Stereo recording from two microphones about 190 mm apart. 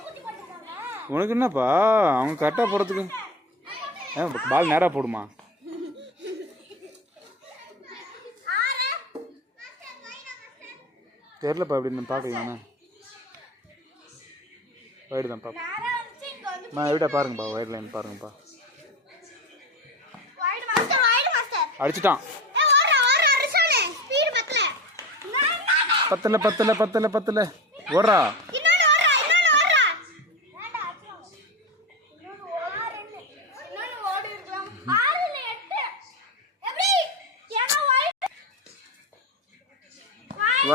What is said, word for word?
உனக்கு என்னப்பா அவங்க கரெக்டாக போகிறதுக்கு பால் நேராக போடுமா? தெரியலப்பா எப்படின்னு பார்க்கலாண்ணா. வயிறு தான்ப்பா. நான் எப்படியா பாருங்கப்பா, வயிறு லைன் பாருங்கப்பா. அடிச்சுட்டான். பத்தல பத்தல பத்தல பத்தல ஓடுறா.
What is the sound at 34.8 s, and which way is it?
Music, 20° right (ahead or behind).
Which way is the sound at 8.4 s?
50° right (ahead or behind).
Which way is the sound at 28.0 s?
15° right (ahead or behind).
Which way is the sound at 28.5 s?
70° right (ahead or behind).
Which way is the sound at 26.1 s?
15° right (ahead or behind).